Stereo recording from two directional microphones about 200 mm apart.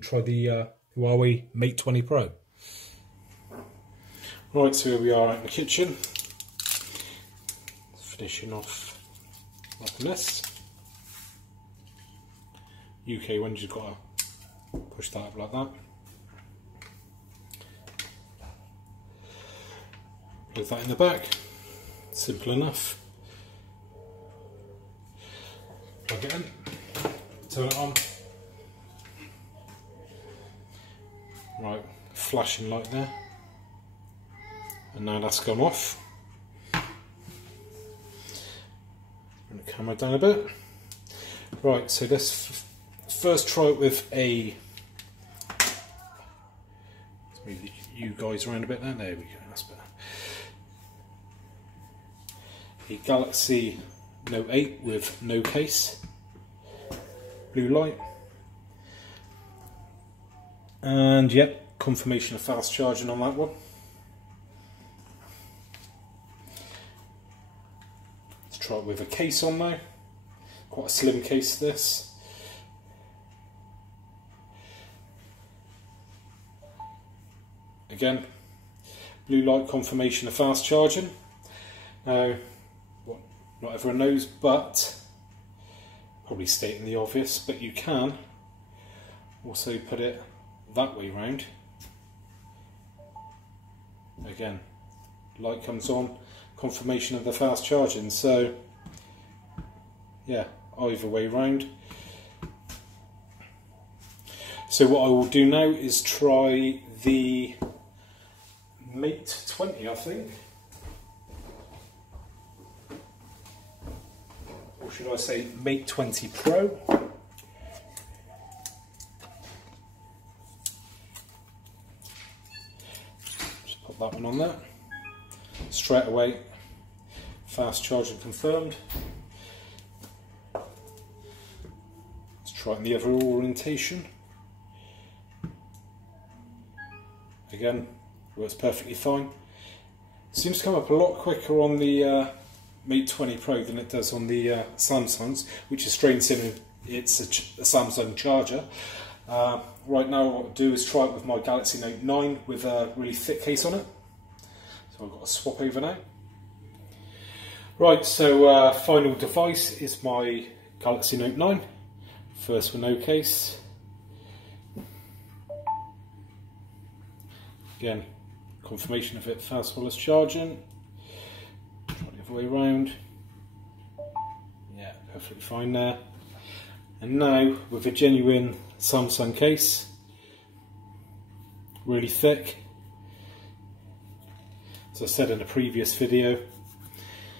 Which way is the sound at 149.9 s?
25° left (ahead or behind).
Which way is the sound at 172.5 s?
40° left (ahead or behind).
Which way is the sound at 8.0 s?
30° left (ahead or behind).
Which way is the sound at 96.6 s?
30° left (ahead or behind).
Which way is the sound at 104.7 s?
35° left (ahead or behind).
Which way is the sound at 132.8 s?
35° left (ahead or behind).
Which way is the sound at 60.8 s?
50° left (ahead or behind).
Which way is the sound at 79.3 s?
35° left (ahead or behind).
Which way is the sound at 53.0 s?
35° left (ahead or behind).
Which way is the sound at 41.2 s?
20° left (ahead or behind).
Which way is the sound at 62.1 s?
25° left (ahead or behind).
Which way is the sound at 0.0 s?
55° right (ahead or behind).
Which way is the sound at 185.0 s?
40° left (ahead or behind).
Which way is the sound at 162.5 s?
40° left (ahead or behind).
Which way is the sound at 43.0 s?
20° left (ahead or behind).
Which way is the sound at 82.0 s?
40° left (ahead or behind).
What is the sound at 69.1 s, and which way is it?
Speech, 45° left (ahead or behind).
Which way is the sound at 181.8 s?
30° left (ahead or behind).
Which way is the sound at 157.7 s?
15° left (ahead or behind).